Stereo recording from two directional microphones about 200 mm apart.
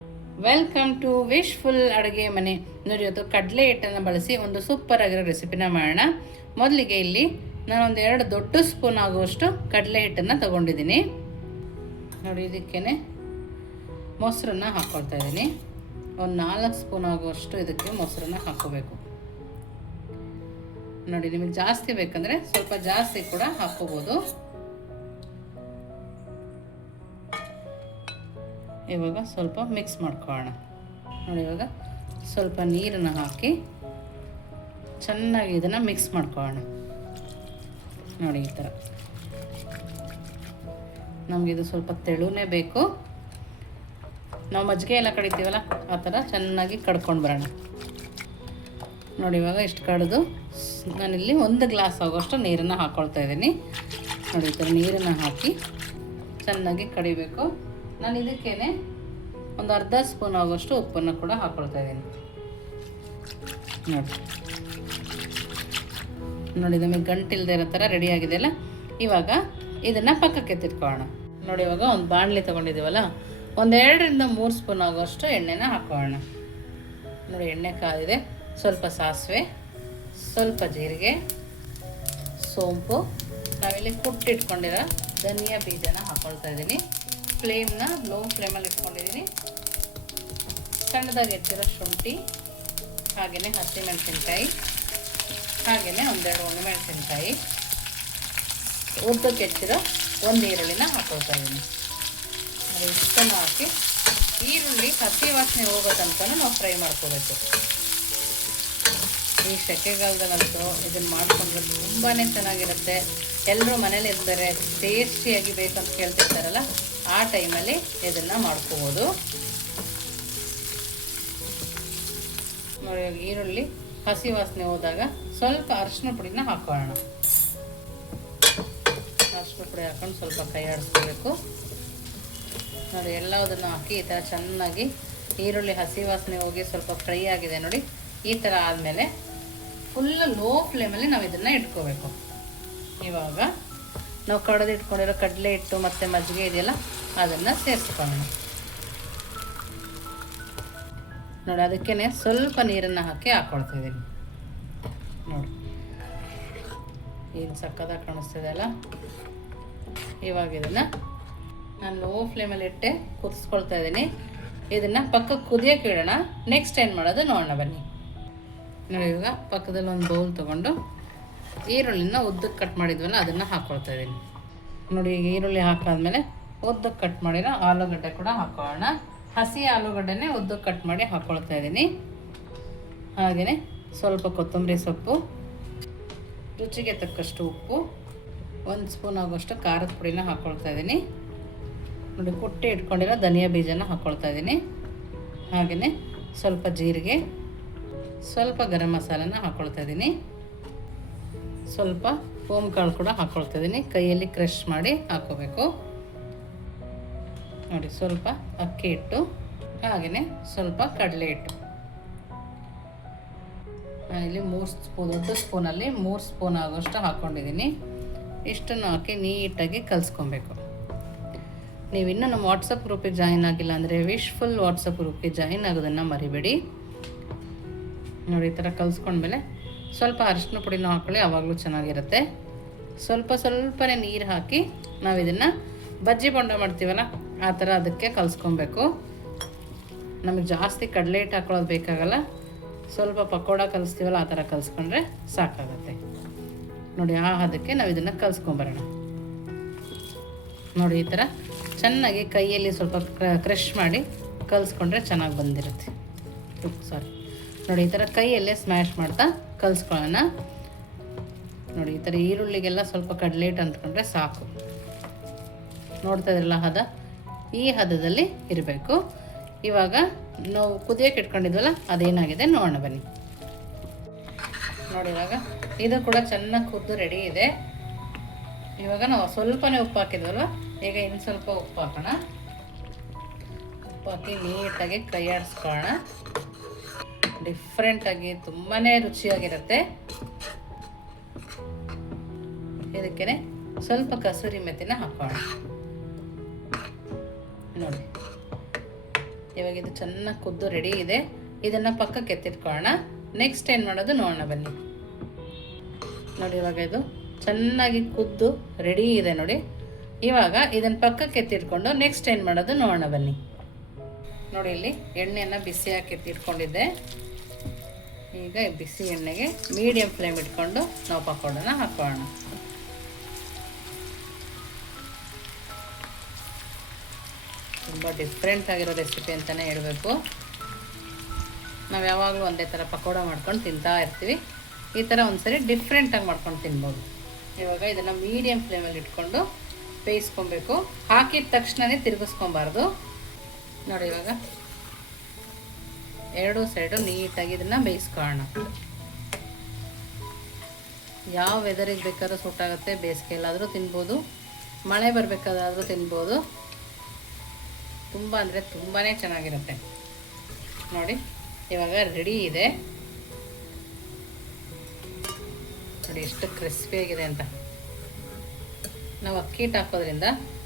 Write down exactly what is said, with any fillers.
Welcome to wishful ಅಡುಗೆ ಮನೆ. ನೋಡಿ, ಇವತ್ತು ಕಡಲೆ ಹಿಟ್ಟನ್ನು ಬಳಸಿ ಒಂದು ಸೂಪರ್ ಆಗಿರೋ ರೆಸಿಪಿನ ಮಾಡೋಣ. ಮೊದಲಿಗೆ ಇಲ್ಲಿ ನಾನೊಂದು ಎರಡು ದೊಡ್ಡ ಸ್ಪೂನ್ ಆಗುವಷ್ಟು ಕಡಲೆ ಹಿಟ್ಟನ್ನು ತಗೊಂಡಿದ್ದೀನಿ. ನೋಡಿ, ಇದಕ್ಕೇ ಮೊಸರನ್ನ ಹಾಕ್ಕೊಳ್ತಾ ಇದ್ದೀನಿ. ಒಂದು ನಾಲ್ಕು ಸ್ಪೂನ್ ಆಗುವಷ್ಟು ಇದಕ್ಕೆ ಮೊಸರನ್ನ ಹಾಕ್ಕೋಬೇಕು. ನೋಡಿ, ನಿಮಗೆ ಜಾಸ್ತಿ ಬೇಕಂದರೆ ಸ್ವಲ್ಪ ಜಾಸ್ತಿ ಕೂಡ ಹಾಕ್ಕೋಬೋದು. ಇವಾಗ ಸ್ವಲ್ಪ ಮಿಕ್ಸ್ ಮಾಡ್ಕೊಳ್ಳೋಣ. ನೋಡಿ, ಇವಾಗ ಸ್ವಲ್ಪ ನೀರನ್ನು ಹಾಕಿ ಚೆನ್ನಾಗಿ ಇದನ್ನು ಮಿಕ್ಸ್ ಮಾಡ್ಕೊಳ್ಳೋಣ. ನೋಡಿ, ಈ ಥರ ನಮಗಿದು ಸ್ವಲ್ಪ ತೆಳುನೇ ಬೇಕು. ನಾವು ಮಜ್ಜಿಗೆ ಎಲ್ಲ ಕಡಿತೀವಲ್ಲ ಆ ಥರ ಚೆನ್ನಾಗಿ ಕಡ್ಕೊಂಡು ಬರೋಣ. ನೋಡಿ, ಇವಾಗ ಇಷ್ಟು ಕಡಿದು ನಾನಿಲ್ಲಿ ಒಂದು ಗ್ಲಾಸ್ ಆಗೋಷ್ಟು ನೀರನ್ನು ಹಾಕ್ಕೊಳ್ತಾ ಇದ್ದೀನಿ. ನೋಡಿ, ಈ ಥರ ನೀರನ್ನು ಹಾಕಿ ಚೆನ್ನಾಗಿ ಕಡಿಬೇಕು. ನಾನು ಇದಕ್ಕೇ ಒಂದು ಅರ್ಧ ಸ್ಪೂನ್ ಆಗೋಷ್ಟು ಉಪ್ಪನ್ನು ಕೂಡ ಹಾಕ್ಕೊಳ್ತಾ ಇದ್ದೀನಿ. ನೋಡಿ ನೋಡಿ ನಮಗೆ ಗಂಟಿಲ್ದೇ ಇರೋ ಥರ ರೆಡಿ ಆಗಿದೆಯಲ್ಲ. ಇವಾಗ ಇದನ್ನು ಪಕ್ಕಕ್ಕೆ ತಿರ್ಕೊಳ್ಳೋಣ. ನೋಡಿ, ಇವಾಗ ಒಂದು ಬಾಣಲಿ ತೊಗೊಂಡಿದ್ದೀವಲ್ಲ, ಒಂದು ಎರಡರಿಂದ ಮೂರು ಸ್ಪೂನ್ ಆಗೋಷ್ಟು ಎಣ್ಣೆನ ಹಾಕ್ಕೊಳ್ಳೋಣ. ನೋಡಿ, ಎಣ್ಣೆ ಕಾದಿದೆ. ಸ್ವಲ್ಪ ಸಾಸಿವೆ, ಸ್ವಲ್ಪ ಜೀರಿಗೆ, ಸೋಂಪು, ನಾವಿಲ್ಲಿ ಕುಟ್ಟಿಟ್ಕೊಂಡಿರೋ ಧನಿಯಾ ಬೀಜನ ಹಾಕ್ಕೊಳ್ತಾ ಇದ್ದೀನಿ. ಫ್ಲೇಮ್ನ ಲೋ ಫ್ಲೇಮಲ್ಲಿ ಇಟ್ಕೊಂಡಿದ್ದೀನಿ. ಸಣ್ಣದಾಗಿ ಹೆಚ್ಚಿರೋ ಶುಂಠಿ, ಹಾಗೆಯೇ ಹಸಿಮೆಣಸಿನ್ಕಾಯಿ, ಹಾಗೆಯೇ ಒಂದೆರಡು ಒಣಮೆಣಸಿನ್ಕಾಯಿ, ಉದ್ದಕ್ಕೆ ಹೆಚ್ಚಿರೋ ಒಂದು ಈರುಳ್ಳಿನ ಹಾಕ್ಕೊಳ್ತಾ ಇದ್ದೀನಿ. ಅದು ಇಷ್ಟನ್ನು ಹಾಕಿ ಈರುಳ್ಳಿ ಹಸಿ ವಾಸನೆ ಹೋಗೋ ತನಕ ನಾವು ಫ್ರೈ ಮಾಡ್ಕೋಬೇಕು. ಈ ಸೆಕೆಗಾಲದಲ್ಲಂತೂ ಇದನ್ನು ಮಾಡಿಕೊಂಡ್ರೆ ತುಂಬಾ ಚೆನ್ನಾಗಿರುತ್ತೆ. ಎಲ್ಲರೂ ಮನೇಲಿ ಇರ್ತಾರೆ, ಟೇಸ್ಟಿಯಾಗಿ ಬೇಕಂತ ಕೇಳ್ತಿರ್ತಾರಲ್ಲ, ಆ ಟೈಮಲ್ಲಿ ಇದನ್ನು ಮಾಡ್ಕೋಬೋದು. ನೋಡಿ, ಈರುಳ್ಳಿ ಹಸಿ ವಾಸನೆ ಹೋದಾಗ ಸ್ವಲ್ಪ ಅರಿಶಿನ ಪುಡಿನ ಹಾಕೊಳ್ಳೋಣ. ಅರಿಶಿನ ಪುಡಿ ಹಾಕೊಂಡು ಸ್ವಲ್ಪ ಕೈ ಆಡಿಸ್ಕೋಬೇಕು. ನೋಡಿ, ಎಲ್ಲದನ್ನು ಹಾಕಿ ಈ ಥರ ಚೆನ್ನಾಗಿ ಈರುಳ್ಳಿ ಹಸಿ ವಾಸನೆ ಹೋಗಿ ಸ್ವಲ್ಪ ಫ್ರೈ ಆಗಿದೆ. ನೋಡಿ, ಈ ಥರ ಆದಮೇಲೆ ಫುಲ್ ಲೋ ಫ್ಲೇಮಲ್ಲಿ ನಾವು ಇದನ್ನು ಇಟ್ಕೋಬೇಕು. ಇವಾಗ ನಾವು ಕಡೆದು ಇಟ್ಕೊಂಡಿರೋ ಕಡಲೆ ಹಿಟ್ಟು ಮತ್ತು ಮಜ್ಜಿಗೆ ಇದೆಯಲ್ಲ, ಅದನ್ನು ಸೇರಿಸ್ಕೊಳ್ಳೋಣ. ನೋಡಿ, ಅದಕ್ಕೇ ಸ್ವಲ್ಪ ನೀರನ್ನು ಹಾಕಿ ಹಾಕ್ಕೊಳ್ತಾ ಇದ್ದೀನಿ. ನೋಡಿ, ಏನು ಸಕ್ಕತ್ತಾಗಿ ಕಾಣಿಸ್ತಿದೆ ಅಲ್ಲ. ಇವಾಗ ಇದನ್ನು ನಾನು ಲೋ ಫ್ಲೇಮಲ್ಲಿ ಇಟ್ಟೆ ಕುದಿಸ್ಕೊಳ್ತಾ ಇದ್ದೀನಿ. ಇದನ್ನು ಪಕ್ಕಕ್ಕೆ ಕುದಿಯೋಕೆ ಇಡೋಣ. ನೆಕ್ಸ್ಟ್ ಏನು ಮಾಡೋದು ನೋಡೋಣ ಬನ್ನಿ. ನೋಡಿ, ಇವಾಗ ಪಕ್ಕದಲ್ಲಿ ಒಂದು ಬೌಲ್ ತೊಗೊಂಡು ಈರುಳ್ಳಿನ ಉದ್ದಕ್ಕೆ ಕಟ್ ಮಾಡಿದ್ವಲ್ಲ ಅದನ್ನು ಹಾಕ್ಕೊಳ್ತಾ ಇದ್ದೀನಿ. ನೋಡಿ, ಈಗ ಈರುಳ್ಳಿ ಹಾಕಾದ್ಮೇಲೆ ಉದ್ದಕ್ಕೆ ಕಟ್ ಮಾಡಿರೋ ಆಲೂಗಡ್ಡೆ ಕೂಡ ಹಾಕೊಳ್ಳೋಣ. ಹಸಿ ಆಲೂಗಡ್ಡೆನೇ ಉದ್ದಕ್ಕೆ ಕಟ್ ಮಾಡಿ ಹಾಕ್ಕೊಳ್ತಾ ಇದ್ದೀನಿ. ಹಾಗೆಯೇ ಸ್ವಲ್ಪ ಕೊತ್ತಂಬರಿ ಸೊಪ್ಪು, ರುಚಿಗೆ ತಕ್ಕಷ್ಟು ಉಪ್ಪು, ಒಂದು ಸ್ಪೂನ್ ಆಗೋಷ್ಟು ಖಾರದ ಪುಡಿನ ಹಾಕ್ಕೊಳ್ತಾ ಇದ್ದೀನಿ. ನೋಡಿ, ಕುಟ್ಟಿ ಇಟ್ಕೊಂಡಿರೋ ಧನಿಯಾ ಬೀಜನ ಹಾಕ್ಕೊಳ್ತಾ ಇದ್ದೀನಿ. ಹಾಗೆಯೇ ಸ್ವಲ್ಪ ಜೀರಿಗೆ, ಸ್ವಲ್ಪ ಗರಂ ಮಸಾಲನ ಹಾಕ್ಕೊಳ್ತಾ ಇದ್ದೀನಿ. ಸ್ವಲ್ಪ ಓಮ್ ಕಾಳು ಕೂಡ ಹಾಕ್ಕೊಳ್ತಾ ಇದ್ದೀನಿ. ಕೈಯಲ್ಲಿ ಕ್ರಷ್ ಮಾಡಿ ಹಾಕ್ಕೋಬೇಕು. ನೋಡಿ, ಸ್ವಲ್ಪ ಅಕ್ಕಿ ಹಿಟ್ಟು, ಹಾಗೆಯೇ ಸ್ವಲ್ಪ ಕಡಲೆ ಹಿಟ್ಟು. ನಾನಿಲ್ಲಿ ಮೂರು ಸ್ಪೂನ್ ದೊಡ್ಡ ಸ್ಪೂನಲ್ಲಿ ಮೂರು ಸ್ಪೂನ್ ಆಗೋಷ್ಟು ಹಾಕ್ಕೊಂಡಿದ್ದೀನಿ. ಇಷ್ಟನ್ನು ಹಾಕಿ ನೀಟಾಗಿ ಕಲಿಸ್ಕೊಬೇಕು. ನೀವು ಇನ್ನೂ ನಮ್ಮ ವಾಟ್ಸಪ್ ಗ್ರೂಪಿಗೆ ಜಾಯಿನ್ ಆಗಿಲ್ಲ ಅಂದರೆ ವಿಶ್ಫುಲ್ ವಾಟ್ಸಪ್ ಗ್ರೂಪಿಗೆ ಜಾಯಿನ್ ಆಗೋದನ್ನು ಮರಿಬೇಡಿ. ನೋಡಿ, ಈ ಥರ ಕಲಿಸ್ಕೊಂಡ್ಮೇಲೆ ಸ್ವಲ್ಪ ಅರಿಶಿನ ಪುಡಿನೂ ಹಾಕ್ಕೊಳ್ಳಿ, ಆವಾಗಲೂ ಚೆನ್ನಾಗಿರುತ್ತೆ. ಸ್ವಲ್ಪ ಸ್ವಲ್ಪನೇ ನೀರು ಹಾಕಿ ನಾವು ಇದನ್ನು ಬಜ್ಜಿ ಬೋಂಡ ಮಾಡ್ತೀವಲ್ಲ ಆ ಥರ ಅದಕ್ಕೆ ಕಲಿಸ್ಕೊಬೇಕು. ನಮಗೆ ಜಾಸ್ತಿ ಕಡಲೆ ಹಿಟ್ಟು ಹಾಕೊಳ್ಳೋದು ಬೇಕಾಗಲ್ಲ. ಸ್ವಲ್ಪ ಪಕೋಡ ಕಲಿಸ್ತೀವಲ್ಲ ಆ ಥರ ಕಲಿಸ್ಕೊಂಡ್ರೆ ಸಾಕಾಗುತ್ತೆ. ನೋಡಿ, ಆ ಅದಕ್ಕೆ ನಾವು ಇದನ್ನು ಕಲಿಸ್ಕೊಂಬರೋಣ. ನೋಡಿ, ಈ ಥರ ಚೆನ್ನಾಗಿ ಕೈಯಲ್ಲಿ ಸ್ವಲ್ಪ ಕ್ರಷ್ ಮಾಡಿ ಕಲಿಸ್ಕೊಂಡ್ರೆ ಚೆನ್ನಾಗಿ ಬಂದಿರುತ್ತೆ. ಸಾರಿ ನೋಡಿ, ಈ ಥರ ಕೈಯಲ್ಲೇ ಸ್ಮ್ಯಾಶ್ ಮಾಡ್ತಾ ಕಲಿಸ್ಕೊಳ್ಳೋಣ. ನೋಡಿ, ಈ ಥರ ಈರುಳ್ಳಿಗೆಲ್ಲ ಸ್ವಲ್ಪ ಕಡಲೆ ಹಿಟ್ಟು ಅಂದ್ಕೊಂಡ್ರೆ ಸಾಕು. ನೋಡ್ತಾ ಇದ್ರಲ್ಲ ಹದ, ಈ ಹದದಲ್ಲಿ ಇರಬೇಕು. ಇವಾಗ ನಾವು ಕುದಿಯೋಕೆ ಇಟ್ಕೊಂಡಿದ್ವಲ್ಲ ಅದೇನಾಗಿದೆ ನೋಡೋಣ ಬನ್ನಿ. ನೋಡಿ, ಇವಾಗ ಇದು ಕೂಡ ಚೆನ್ನಾಗಿ ಕುದ್ದು ರೆಡಿ ಇದೆ. ಇವಾಗ ನಾವು ಸ್ವಲ್ಪನೇ ಉಪ್ಪು ಹಾಕಿದ್ವಲ್ವ, ಈಗ ಇನ್ನು ಸ್ವಲ್ಪ ಉಪ್ಪು ಹಾಕೋಣ. ಉಪ್ಪು ಹಾಕಿ ನೀಟಾಗಿ ಕೈ ಆಡಿಸ್ಕೊಳ್ಳೋಣ. ಡಿಫ್ರೆಂಟಾಗಿ ತುಂಬಾ ರುಚಿಯಾಗಿರುತ್ತೆ. ಇದಕ್ಕೆ ಸ್ವಲ್ಪ ಕಸೂರಿ ಮೆಥಿನ ಹಾಕೋಣ. ನೋಡಿ, ಇವಾಗ ಇದು ಚೆನ್ನಾಗಿ ಕುದ್ದು ರೆಡಿ ಇದೆ. ಇದನ್ನು ಪಕ್ಕಕ್ಕೆ ಎತ್ತಿಟ್ಕೊಳ್ಳೋಣ. ನೆಕ್ಸ್ಟ್ ಏನು ಮಾಡೋದು ನೋಡೋಣ ಬನ್ನಿ. ನೋಡಿ, ಇವಾಗ ಇದು ಚೆನ್ನಾಗಿ ಕುದ್ದು ರೆಡಿ ಇದೆ. ನೋಡಿ, ಇವಾಗ ಇದನ್ನು ಪಕ್ಕಕ್ಕೆ ಎತ್ತಿಟ್ಕೊಂಡು ನೆಕ್ಸ್ಟ್ ಏನು ಮಾಡೋದು ನೋಡೋಣ ಬನ್ನಿ. ನೋಡಿ, ಇಲ್ಲಿ ಎಣ್ಣೆಯನ್ನು ಬಿಸಿ ಹಾಕಿ ಎತ್ತಿಟ್ಕೊಂಡಿದ್ದೆ. ಈಗ ಬಿಸಿ ಎಣ್ಣೆಗೆ ಮೀಡಿಯಮ್ ಫ್ಲೇಮ್ ಇಟ್ಕೊಂಡು ನಾವು ಪಕೋಡನ ಹಾಕೋಣ. ತುಂಬ ಡಿಫ್ರೆಂಟ್ ಆಗಿರೋ ರೆಸಿಪಿ ಅಂತಲೇ ಹೇಳಬೇಕು. ನಾವು ಯಾವಾಗಲೂ ಒಂದೇ ಥರ ಪಕೋಡ ಮಾಡ್ಕೊಂಡು ತಿಂತಾ ಇರ್ತೀವಿ. ಈ ಥರ ಒಂದ್ಸರಿ ಡಿಫ್ರೆಂಟಾಗಿ ಮಾಡ್ಕೊಂಡು ತಿನ್ಬೋದು. ಇವಾಗ ಇದನ್ನು ಮೀಡಿಯಮ್ ಫ್ಲೇಮಲ್ಲಿ ಇಟ್ಕೊಂಡು ಬೇಯಿಸ್ಕೊಬೇಕು. ಹಾಕಿದ ತಕ್ಷಣವೇ ತಿರುಗಿಸ್ಕೊಬಾರ್ದು. ನೋಡಿ, ಇವಾಗ ಎರಡು ಸೈಡು ನೀಟಾಗಿ ಇದನ್ನು ಬೇಯಿಸ್ಕೊಳ್ಳೋಣ. ಯಾವ ವೆದರಿಗೆ ಬೇಕಾದ್ರೂ ಸೂಟ್ ಆಗುತ್ತೆ. ಬೇಸಿಗೆಯಲ್ಲಾದರೂ ತಿನ್ಬೋದು, ಮಳೆ ಬರಬೇಕಾದ್ರೂ ತಿನ್ಬೋದು. ತುಂಬ ಅಂದರೆ ತುಂಬಾ ಚೆನ್ನಾಗಿರುತ್ತೆ. ನೋಡಿ, ಇವಾಗ ರೆಡಿ ಇದೆ. ನೋಡಿ ಎಷ್ಟು ಕ್ರಿಸ್ಪಿಯಾಗಿದೆ ಅಂತ. ನಾವು ಅಕ್ಕಿ ಹಿಟ್ಟು ಹಾಕೋದ್ರಿಂದ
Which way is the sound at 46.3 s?
45° right (ahead or behind).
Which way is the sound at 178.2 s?
10° right (ahead or behind).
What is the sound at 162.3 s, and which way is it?
A woman's voice, 40° right (ahead or behind).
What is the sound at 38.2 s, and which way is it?
A woman's voice, 45° right (ahead or behind).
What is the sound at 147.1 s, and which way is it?
Speech, 40° right (ahead or behind).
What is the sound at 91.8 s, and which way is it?
Speech, 20° left (ahead or behind).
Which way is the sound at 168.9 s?
45° right (ahead or behind).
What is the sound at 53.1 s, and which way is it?
Speech, 45° right (ahead or behind).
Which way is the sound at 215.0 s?
40° right (ahead or behind).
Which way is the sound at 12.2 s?
50° right (ahead or behind).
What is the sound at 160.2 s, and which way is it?
Speech, 40° right (ahead or behind).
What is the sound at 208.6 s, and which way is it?
A woman's voice, 45° right (ahead or behind).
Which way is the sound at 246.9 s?
45° right (ahead or behind).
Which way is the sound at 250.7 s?
45° right (ahead or behind).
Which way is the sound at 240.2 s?
40° right (ahead or behind).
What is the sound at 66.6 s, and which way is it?
A woman's voice, 45° right (ahead or behind).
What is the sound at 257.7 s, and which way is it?
A woman's voice, 40° right (ahead or behind).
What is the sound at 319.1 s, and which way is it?
A woman's voice, 40° right (ahead or behind).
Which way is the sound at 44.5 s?
40° right (ahead or behind).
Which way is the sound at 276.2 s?
40° right (ahead or behind).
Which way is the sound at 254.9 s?
40° right (ahead or behind).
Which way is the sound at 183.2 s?
30° right (ahead or behind).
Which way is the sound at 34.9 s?
40° right (ahead or behind).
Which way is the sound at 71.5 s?
30° right (ahead or behind).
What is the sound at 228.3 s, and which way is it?
A woman's voice, 45° right (ahead or behind).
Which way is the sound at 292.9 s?
40° right (ahead or behind).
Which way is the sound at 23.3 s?
50° right (ahead or behind).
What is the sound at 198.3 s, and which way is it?
Speech, 45° right (ahead or behind).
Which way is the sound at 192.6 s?
30° right (ahead or behind).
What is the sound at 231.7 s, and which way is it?
Speech, 45° right (ahead or behind).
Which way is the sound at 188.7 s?
40° right (ahead or behind).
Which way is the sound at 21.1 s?
50° right (ahead or behind).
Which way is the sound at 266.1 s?
40° right (ahead or behind).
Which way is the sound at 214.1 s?
50° right (ahead or behind).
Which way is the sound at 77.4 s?
30° right (ahead or behind).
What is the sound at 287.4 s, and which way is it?
A woman's voice, 35° right (ahead or behind).